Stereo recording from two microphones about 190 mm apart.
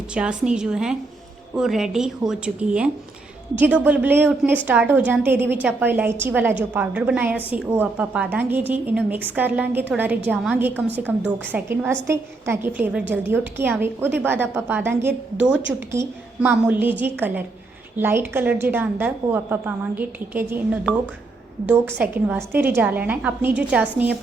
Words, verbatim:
ਚਾਸਨੀ ਜੋ ਹੈ ਉਹ ਰੈਡੀ ਹੋ ਚੁੱਕੀ ਹੈ। ਜਦੋਂ ਬੁਲਬੁਲੇ ਉੱਠਣੇ ਸਟਾਰਟ ਹੋ ਜਾਣ ਤੇ ਇਹਦੇ ਵਿੱਚ ਆਪਾਂ ਇਲਾਇਚੀ ਵਾਲਾ ਜੋ ਪਾਊਡਰ ਬਣਾਇਆ ਸੀ ਉਹ ਆਪਾਂ ਪਾ ਦਾਂਗੇ ਜੀ। ਇਹਨੂੰ ਮਿਕਸ ਕਰ ਲਾਂਗੇ, ਥੋੜ੍ਹਾ ਰਿਝਾਵਾਂਗੇ ਕਮ ਸੇ ਕਮ ਦੋ ਸੈਕਿੰਡ ਵਾਸਤੇ ਤਾਂ ਕਿ ਫਲੇਵਰ ਜਲਦੀ ਉੱਠ ਕੇ ਆਵੇ। ਉਹਦੇ ਬਾਅਦ ਆਪਾਂ ਪਾ ਦਾਂਗੇ ਦੋ ਚੁਟਕੀ ਮਾਮੂਲੀ ਜੀ ਕਲਰ, ਲਾਈਟ ਕਲਰ ਜਿਹੜਾ ਆਉਂਦਾ ਉਹ ਆਪਾਂ ਪਾਵਾਂਗੇ। ਠੀਕ ਹੈ ਜੀ, ਇਹਨੂੰ ਦੋ ਦੋ ਸੈਕਿੰਡ ਵਾਸਤੇ ਰਿਝਾ ਲੈਣਾ ਹੈ। ਆਪਣੀ ਜੋ ਚਾਸਨੀ ਹੈ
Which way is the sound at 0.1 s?
5° right (ahead or behind).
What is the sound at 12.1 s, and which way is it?
A woman's voice, 10° right (ahead or behind).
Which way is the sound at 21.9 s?
10° right (ahead or behind).